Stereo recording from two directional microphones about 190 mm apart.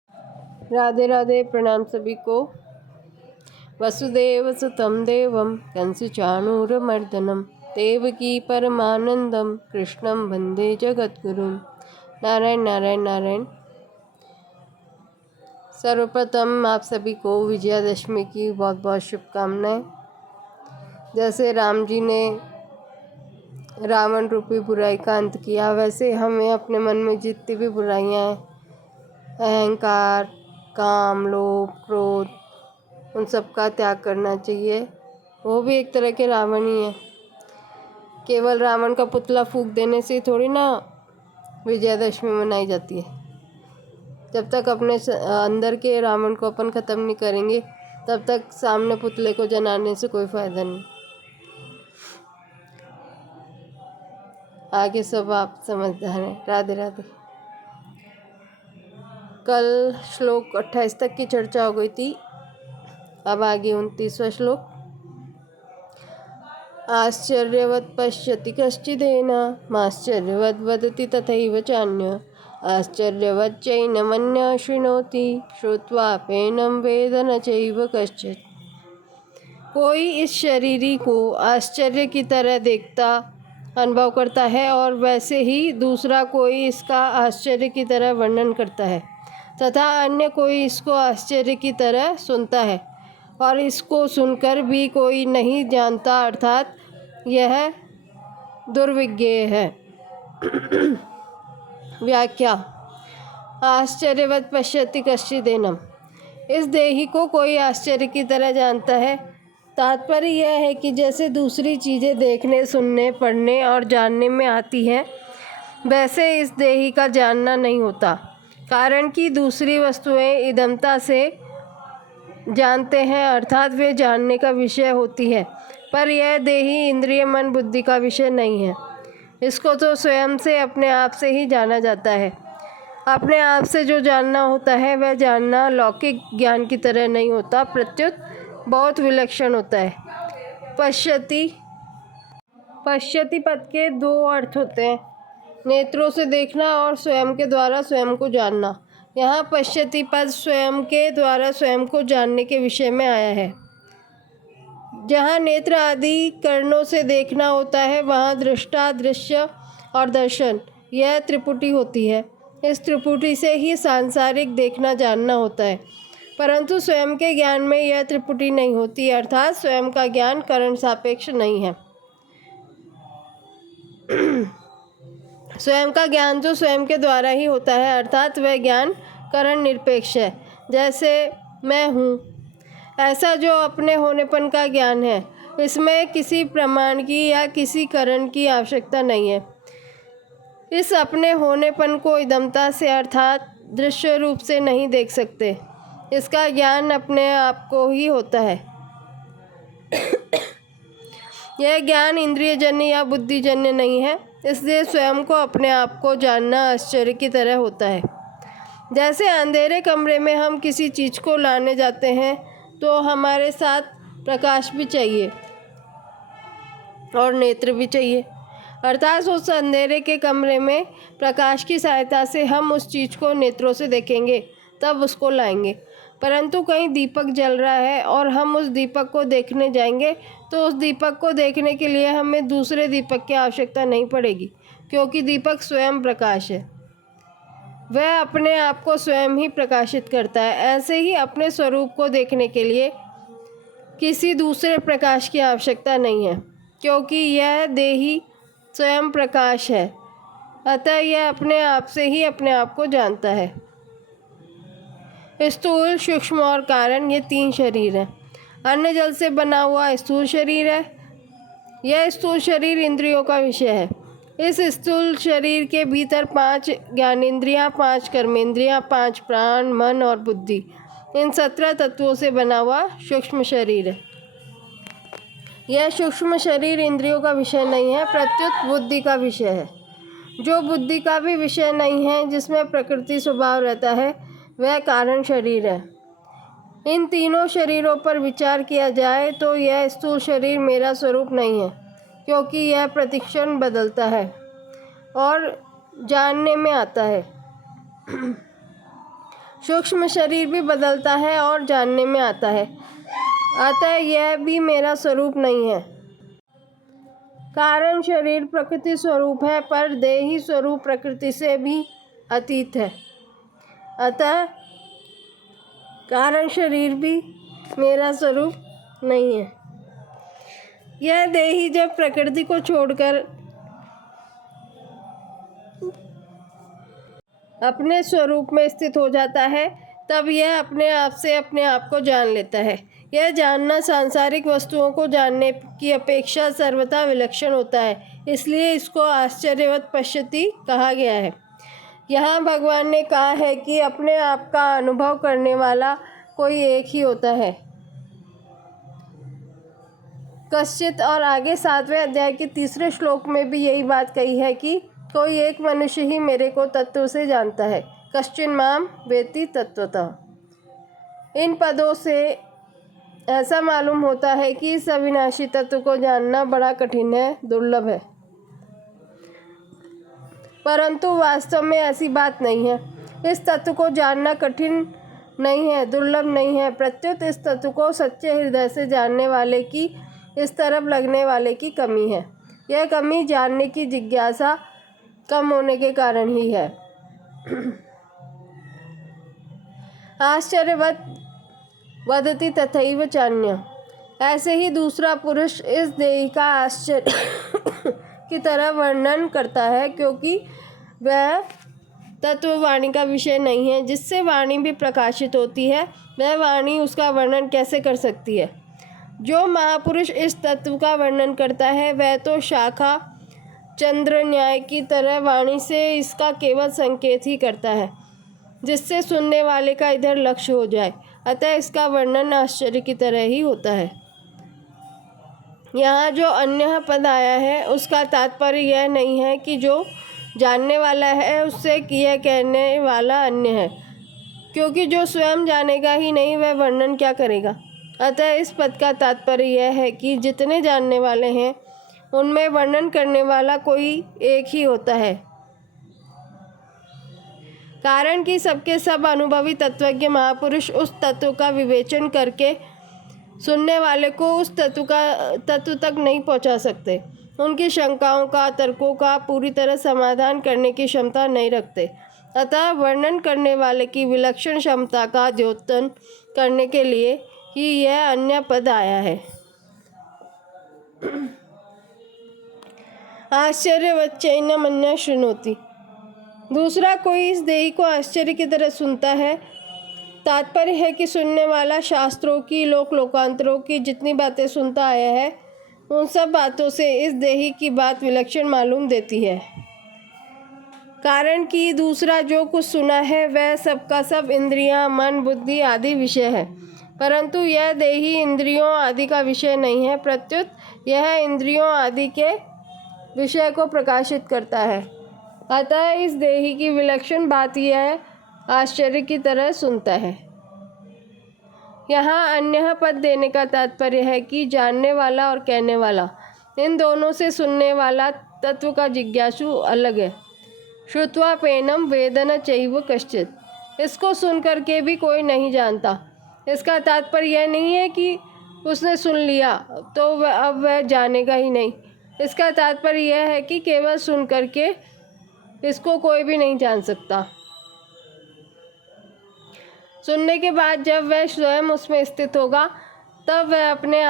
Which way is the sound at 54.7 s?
20° right (ahead or behind).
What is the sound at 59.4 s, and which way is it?
A woman's voice, 20° right (ahead or behind).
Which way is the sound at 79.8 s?
35° right (ahead or behind).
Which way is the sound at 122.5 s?
40° right (ahead or behind).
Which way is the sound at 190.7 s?
40° right (ahead or behind).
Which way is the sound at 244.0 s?
35° right (ahead or behind).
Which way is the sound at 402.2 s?
35° right (ahead or behind).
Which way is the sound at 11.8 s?
25° right (ahead or behind).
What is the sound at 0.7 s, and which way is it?
A woman's voice, 25° right (ahead or behind).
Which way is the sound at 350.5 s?
20° right (ahead or behind).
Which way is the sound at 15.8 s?
25° right (ahead or behind).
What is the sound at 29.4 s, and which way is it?
A woman's voice, 15° right (ahead or behind).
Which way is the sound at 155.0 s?
35° right (ahead or behind).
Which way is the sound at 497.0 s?
25° right (ahead or behind).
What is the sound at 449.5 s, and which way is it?
A woman's voice, 40° right (ahead or behind).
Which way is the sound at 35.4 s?
30° right (ahead or behind).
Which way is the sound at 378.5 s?
15° right (ahead or behind).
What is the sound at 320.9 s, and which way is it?
Speech, 40° right (ahead or behind).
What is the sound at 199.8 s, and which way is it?
Cough, 45° right (ahead or behind).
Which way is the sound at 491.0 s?
40° right (ahead or behind).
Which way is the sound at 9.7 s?
25° right (ahead or behind).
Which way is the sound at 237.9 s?
35° right (ahead or behind).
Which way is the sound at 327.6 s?
45° right (ahead or behind).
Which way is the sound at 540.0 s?
35° right (ahead or behind).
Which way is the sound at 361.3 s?
15° right (ahead or behind).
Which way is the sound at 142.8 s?
30° right (ahead or behind).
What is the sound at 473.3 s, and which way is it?
Speech, 40° right (ahead or behind).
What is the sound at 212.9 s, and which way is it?
A woman's voice, 35° right (ahead or behind).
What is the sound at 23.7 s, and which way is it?
A woman's voice, 15° right (ahead or behind).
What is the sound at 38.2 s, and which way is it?
Speech, 20° right (ahead or behind).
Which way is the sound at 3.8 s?
30° right (ahead or behind).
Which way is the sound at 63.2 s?
20° right (ahead or behind).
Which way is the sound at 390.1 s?
20° right (ahead or behind).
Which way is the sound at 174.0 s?
35° right (ahead or behind).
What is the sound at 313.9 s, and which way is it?
A woman's voice, 15° right (ahead or behind).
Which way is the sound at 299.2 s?
20° right (ahead or behind).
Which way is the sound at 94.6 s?
35° right (ahead or behind).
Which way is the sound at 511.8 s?
35° right (ahead or behind).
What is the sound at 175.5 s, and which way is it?
A woman's voice, 40° right (ahead or behind).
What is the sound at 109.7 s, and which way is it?
A woman's voice, 30° right (ahead or behind).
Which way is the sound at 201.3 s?
40° right (ahead or behind).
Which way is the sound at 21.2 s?
15° right (ahead or behind).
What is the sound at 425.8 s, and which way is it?
A woman's voice, 35° right (ahead or behind).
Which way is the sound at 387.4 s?
15° right (ahead or behind).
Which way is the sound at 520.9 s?
35° right (ahead or behind).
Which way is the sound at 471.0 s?
30° right (ahead or behind).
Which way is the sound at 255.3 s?
35° right (ahead or behind).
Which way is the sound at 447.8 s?
40° right (ahead or behind).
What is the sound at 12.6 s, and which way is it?
A woman's voice, 25° right (ahead or behind).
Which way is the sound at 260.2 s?
40° right (ahead or behind).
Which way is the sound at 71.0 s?
25° right (ahead or behind).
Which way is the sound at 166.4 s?
35° right (ahead or behind).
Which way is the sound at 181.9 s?
25° right (ahead or behind).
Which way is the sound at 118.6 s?
40° right (ahead or behind).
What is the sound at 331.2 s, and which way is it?
A woman's voice, 40° right (ahead or behind).